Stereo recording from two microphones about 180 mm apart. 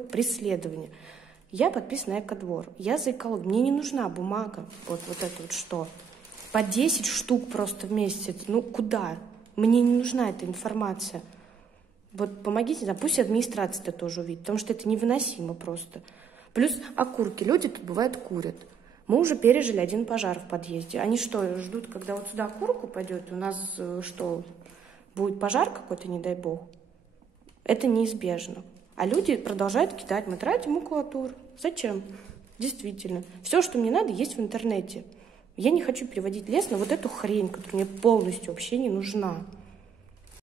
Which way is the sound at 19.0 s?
10° right (ahead or behind).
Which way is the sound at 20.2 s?
5° right (ahead or behind).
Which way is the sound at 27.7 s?
5° right (ahead or behind).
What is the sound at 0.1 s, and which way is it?
A woman's voice, centre (ahead or behind).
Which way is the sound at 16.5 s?
Centre (ahead or behind).